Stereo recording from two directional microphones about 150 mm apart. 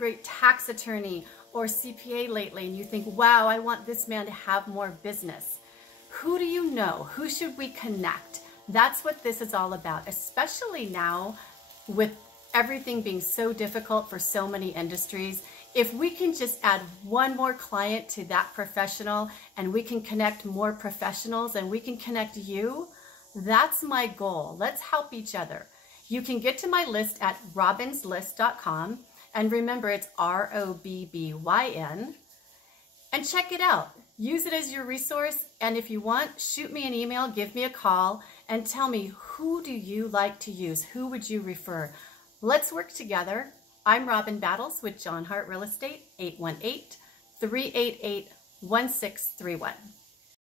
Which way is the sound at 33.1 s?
25° left (ahead or behind).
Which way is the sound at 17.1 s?
15° left (ahead or behind).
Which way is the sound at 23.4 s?
20° left (ahead or behind).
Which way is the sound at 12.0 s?
25° left (ahead or behind).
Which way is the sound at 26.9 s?
20° left (ahead or behind).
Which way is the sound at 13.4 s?
15° left (ahead or behind).